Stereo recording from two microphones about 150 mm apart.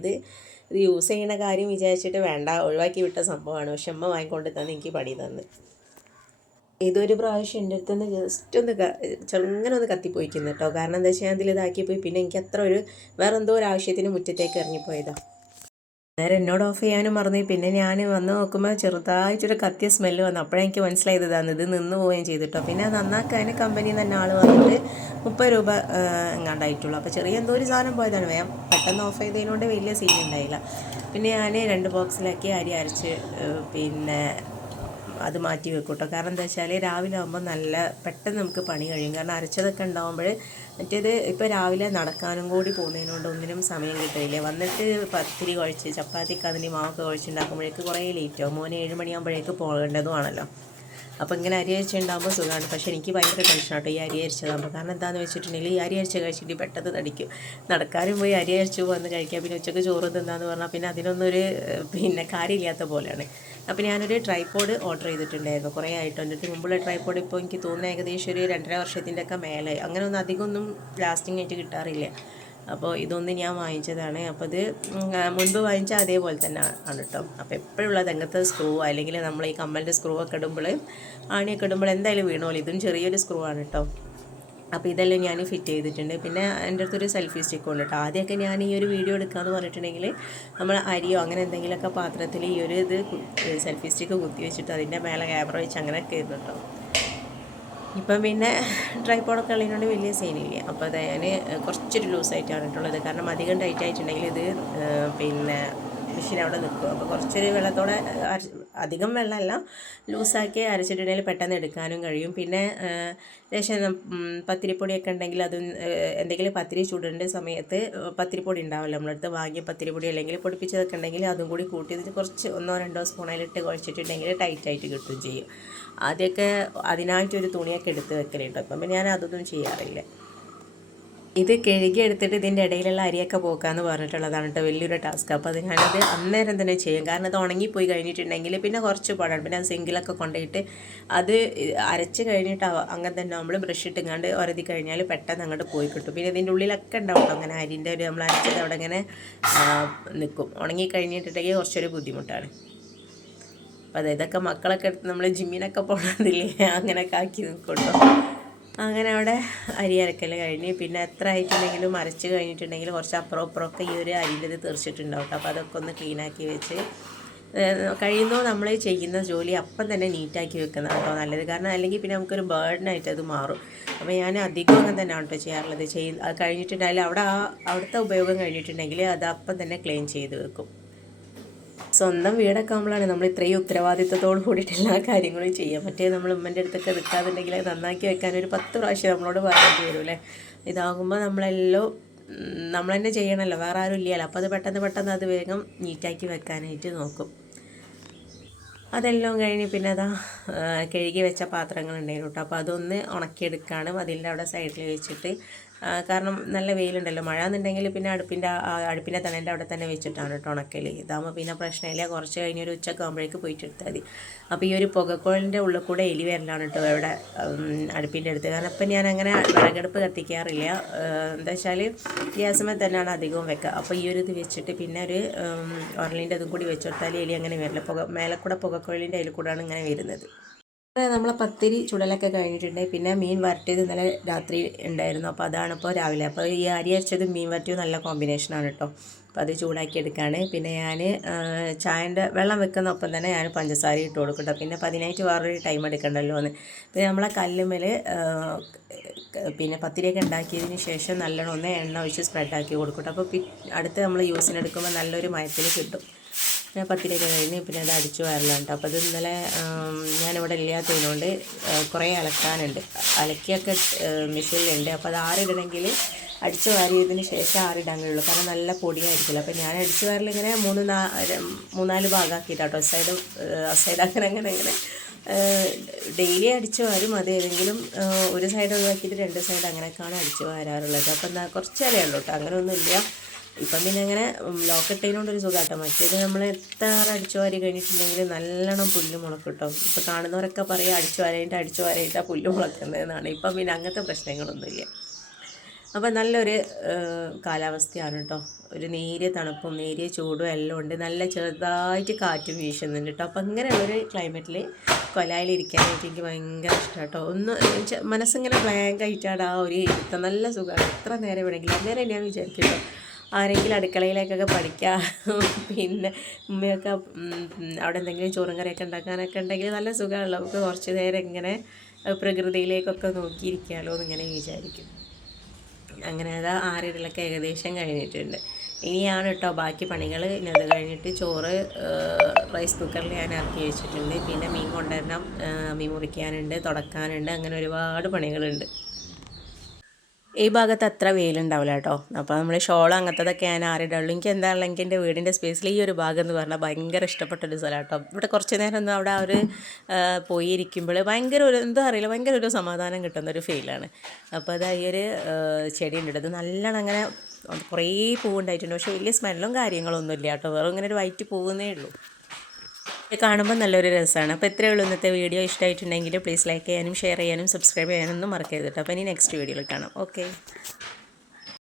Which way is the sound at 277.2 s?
20° left (ahead or behind).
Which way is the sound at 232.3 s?
25° left (ahead or behind).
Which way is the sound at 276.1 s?
15° left (ahead or behind).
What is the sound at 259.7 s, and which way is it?
Rub, 5° left (ahead or behind).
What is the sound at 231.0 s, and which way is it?
Speech, 30° left (ahead or behind).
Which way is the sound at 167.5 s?
5° left (ahead or behind).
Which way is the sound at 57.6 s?
5° left (ahead or behind).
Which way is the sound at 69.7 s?
5° left (ahead or behind).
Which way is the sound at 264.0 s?
15° left (ahead or behind).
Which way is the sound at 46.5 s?
15° left (ahead or behind).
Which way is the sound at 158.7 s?
10° left (ahead or behind).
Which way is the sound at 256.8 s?
5° left (ahead or behind).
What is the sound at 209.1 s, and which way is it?
Speech, 10° left (ahead or behind).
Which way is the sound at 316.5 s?
15° left (ahead or behind).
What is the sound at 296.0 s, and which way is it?
Speech, 10° left (ahead or behind).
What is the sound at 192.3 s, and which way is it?
Speech, 5° right (ahead or behind).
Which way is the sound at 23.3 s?
15° left (ahead or behind).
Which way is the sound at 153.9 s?
5° left (ahead or behind).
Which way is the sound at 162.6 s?
10° left (ahead or behind).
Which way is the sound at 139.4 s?
10° left (ahead or behind).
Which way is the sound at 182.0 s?
10° left (ahead or behind).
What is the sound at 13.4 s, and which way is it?
A woman's voice, centre (ahead or behind).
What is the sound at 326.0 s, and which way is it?
Speech, 10° left (ahead or behind).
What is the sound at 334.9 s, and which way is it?
Speech, 5° left (ahead or behind).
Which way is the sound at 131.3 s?
10° left (ahead or behind).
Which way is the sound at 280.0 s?
10° left (ahead or behind).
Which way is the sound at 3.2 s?
25° right (ahead or behind).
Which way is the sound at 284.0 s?
10° left (ahead or behind).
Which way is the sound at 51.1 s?
5° left (ahead or behind).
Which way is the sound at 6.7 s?
5° left (ahead or behind).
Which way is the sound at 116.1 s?
15° left (ahead or behind).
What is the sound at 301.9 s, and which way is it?
Speech, 10° left (ahead or behind).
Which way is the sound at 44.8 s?
15° left (ahead or behind).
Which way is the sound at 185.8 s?
10° left (ahead or behind).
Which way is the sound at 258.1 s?
10° left (ahead or behind).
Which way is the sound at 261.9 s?
10° left (ahead or behind).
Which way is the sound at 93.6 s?
10° left (ahead or behind).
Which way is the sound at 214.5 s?
10° left (ahead or behind).